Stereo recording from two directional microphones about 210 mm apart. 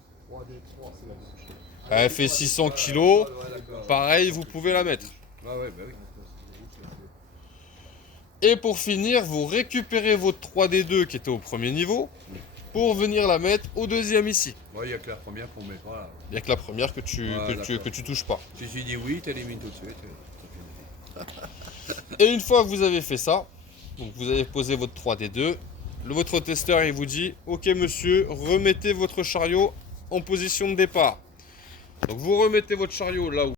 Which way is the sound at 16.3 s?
35° left (ahead or behind).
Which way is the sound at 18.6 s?
45° right (ahead or behind).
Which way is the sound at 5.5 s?
50° right (ahead or behind).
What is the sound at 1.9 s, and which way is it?
Speech, 40° left (ahead or behind).